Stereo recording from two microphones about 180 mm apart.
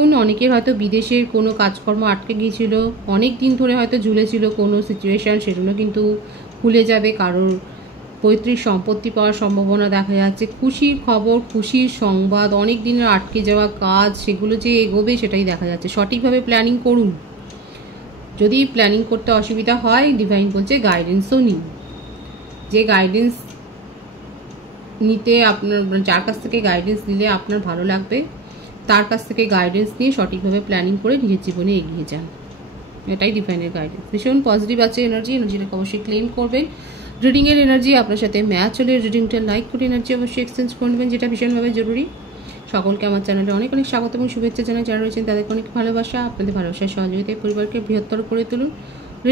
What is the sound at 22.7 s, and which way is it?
A woman's voice, 70° right (ahead or behind).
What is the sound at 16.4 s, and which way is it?
A woman's voice, 70° right (ahead or behind).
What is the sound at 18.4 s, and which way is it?
A woman's voice, 70° right (ahead or behind).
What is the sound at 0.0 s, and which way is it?
Speech, 65° right (ahead or behind).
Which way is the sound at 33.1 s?
70° right (ahead or behind).